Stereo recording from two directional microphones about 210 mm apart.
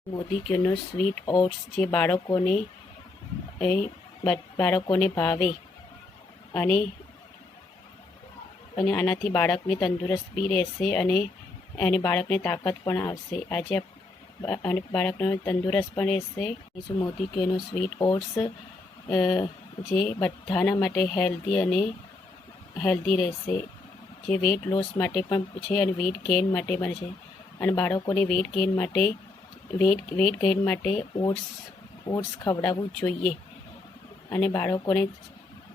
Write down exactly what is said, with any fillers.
મોતીક્યોરનો sweet oats જે બાળકોને એ બાળકોને ભાવે અને અને આનાથી બાળકને તંદુરસ્ત બી રહેશે અને અને બાળકને તાકાત પણ આવશે. આજે અને બાળકને તંદુરસ્ત પણ રહેશે. શું મોતીક્યોરનો સ્વીટ ઓટ્સ જે બધાના માટે હેલ્ધી અને હેલ્ધી રહેશે, જે વેટ લોસ માટે પણ છે અને વેટ ગેઇન માટે પણ છે. અને બાળકોને વેટ ગેઇન માટે વેટ વેટ ગેઇન માટે ઓટ્સ ઓટ્સ ખવડાવવું જોઈએ અને બાળકોને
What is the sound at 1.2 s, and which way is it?
Speech, 20° left (ahead or behind).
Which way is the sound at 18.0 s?
20° left (ahead or behind).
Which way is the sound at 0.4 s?
10° left (ahead or behind).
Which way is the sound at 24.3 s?
5° left (ahead or behind).